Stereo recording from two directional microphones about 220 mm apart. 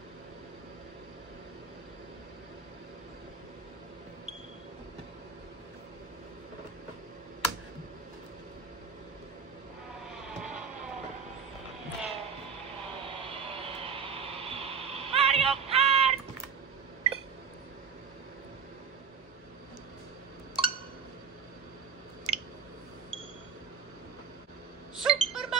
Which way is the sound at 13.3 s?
25° right (ahead or behind).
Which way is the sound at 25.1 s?
Centre (ahead or behind).